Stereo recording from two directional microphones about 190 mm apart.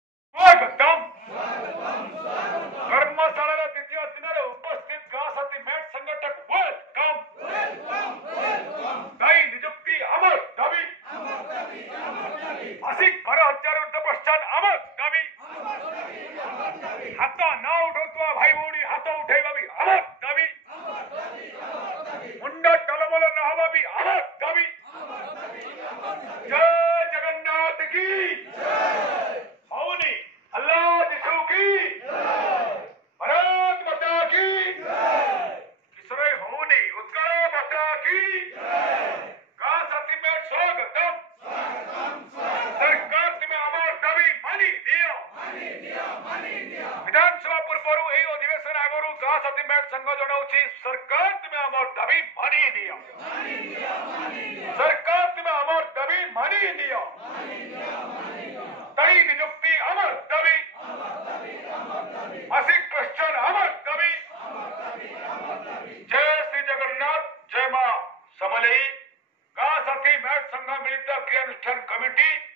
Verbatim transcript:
स्वागतम धर्मशाळेला द्वितीय दिनारे उपस्थित गावासाठी मॅट संघटक वेलकम काही नियुक्ती अमर दावी मासिक बारा हजार विरुद्ध भ्रष्टाचार अमर दावी हाता नाव उठवतो भाई भोवणी हात उठेवावी अमर दावी मुंडा टलमल न हवावी अमर दावी जय जगन्नाथ की मौनी अल्लाह जिसू की भारत माता की किसरे होनी उत्कल माता की गासाठी में स्वागतम सरकार तुम्हें अमर दावी मानी दियो विधानसभा पूर्व यही अधिवेशन आगु गासाठी में संघ जनाऊँ सरकार तुम्हें अमर दावी मानी दियो सरकार तुम्हें अमर दावी मानी दियो तई नियुक्ति अमर दावी मासिक भ्रष्टाचार अमर दावी जय श्री जगन्नाथ जय मां समलेई गासाठी मॅट संघ मिलित क्रियानुष्ठान कमिटी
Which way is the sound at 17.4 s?
10° left (ahead or behind).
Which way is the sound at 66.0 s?
Centre (ahead or behind).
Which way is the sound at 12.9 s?
15° left (ahead or behind).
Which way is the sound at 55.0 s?
15° right (ahead or behind).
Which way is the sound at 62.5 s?
10° right (ahead or behind).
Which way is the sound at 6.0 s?
35° right (ahead or behind).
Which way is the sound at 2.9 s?
5° right (ahead or behind).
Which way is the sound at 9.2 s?
75° right (ahead or behind).